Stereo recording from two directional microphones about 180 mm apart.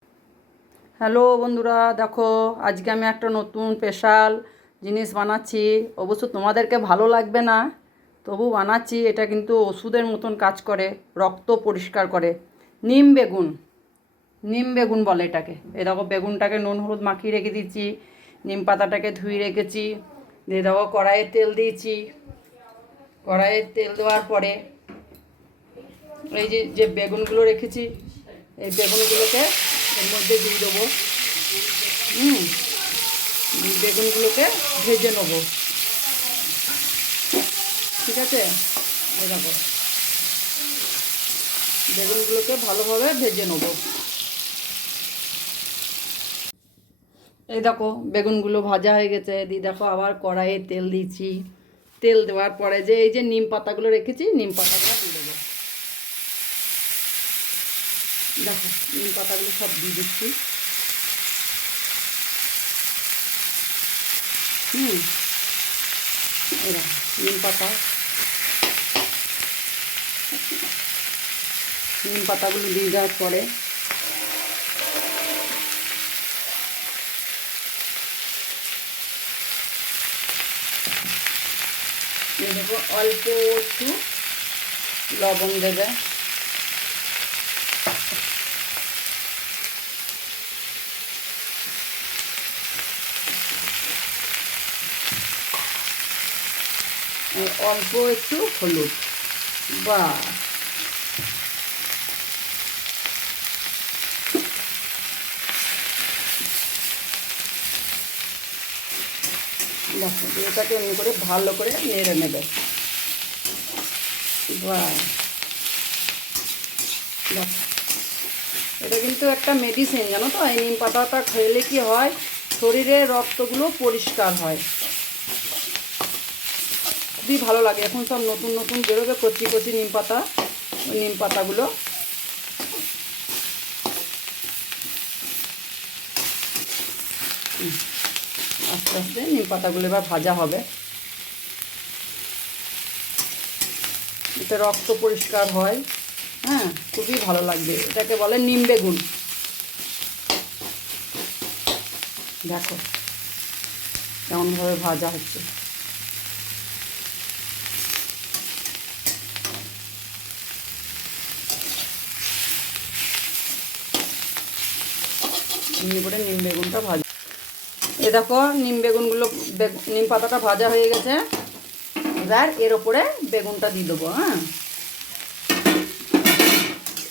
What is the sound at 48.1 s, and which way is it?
A man's voice, 20° left (ahead or behind).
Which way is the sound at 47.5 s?
10° left (ahead or behind).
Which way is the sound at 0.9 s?
10° left (ahead or behind).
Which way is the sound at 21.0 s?
20° left (ahead or behind).